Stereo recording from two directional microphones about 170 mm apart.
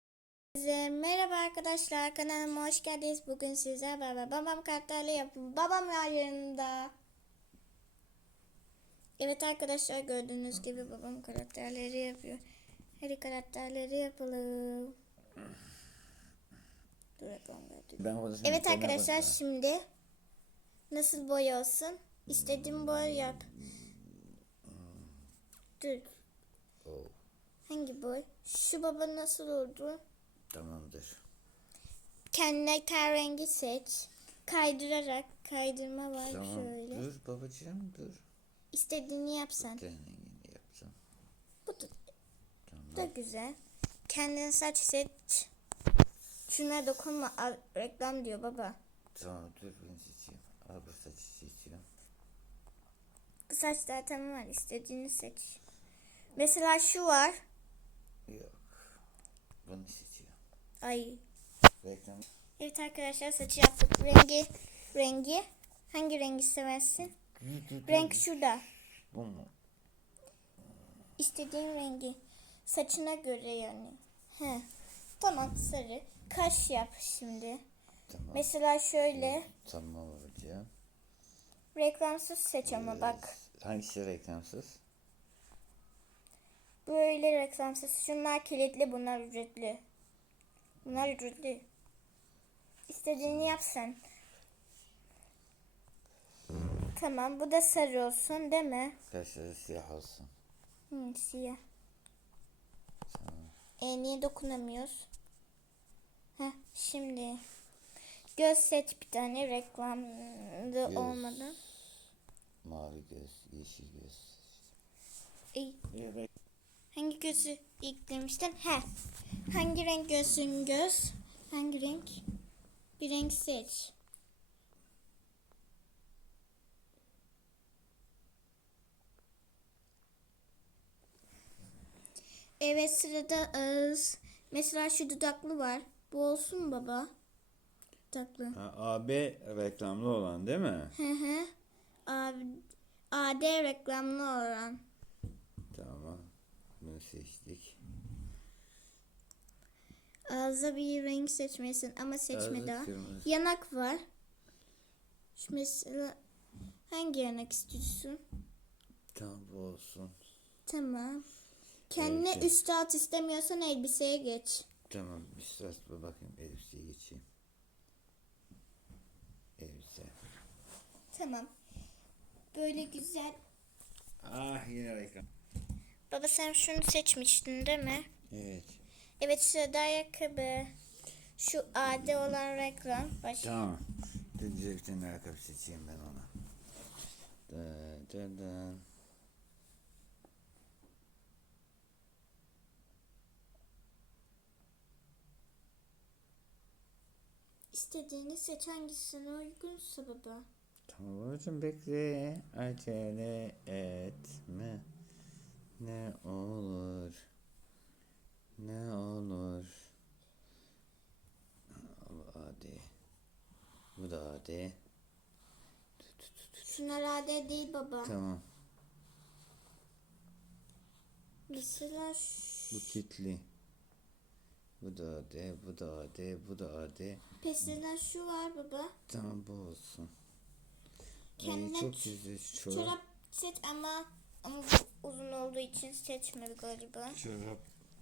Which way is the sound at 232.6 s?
25° left (ahead or behind).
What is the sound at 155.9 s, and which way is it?
A woman's voice, 25° left (ahead or behind).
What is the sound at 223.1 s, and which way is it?
Speech, centre (ahead or behind).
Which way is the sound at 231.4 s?
30° left (ahead or behind).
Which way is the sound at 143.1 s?
25° left (ahead or behind).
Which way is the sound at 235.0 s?
10° left (ahead or behind).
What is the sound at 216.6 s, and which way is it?
Female singing, 25° left (ahead or behind).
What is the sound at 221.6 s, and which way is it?
Female singing, 20° left (ahead or behind).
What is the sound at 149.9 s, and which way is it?
A woman's voice, 25° left (ahead or behind).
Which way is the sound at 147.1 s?
5° left (ahead or behind).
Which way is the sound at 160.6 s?
25° left (ahead or behind).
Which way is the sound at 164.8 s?
10° left (ahead or behind).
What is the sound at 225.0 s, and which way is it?
Speech, centre (ahead or behind).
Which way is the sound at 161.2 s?
10° left (ahead or behind).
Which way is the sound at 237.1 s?
45° right (ahead or behind).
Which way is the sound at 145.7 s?
10° left (ahead or behind).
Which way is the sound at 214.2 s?
Centre (ahead or behind).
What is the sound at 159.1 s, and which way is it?
Speech, 15° left (ahead or behind).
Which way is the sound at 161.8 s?
25° left (ahead or behind).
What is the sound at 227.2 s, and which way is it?
Female singing, 25° left (ahead or behind).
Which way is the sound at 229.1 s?
Centre (ahead or behind).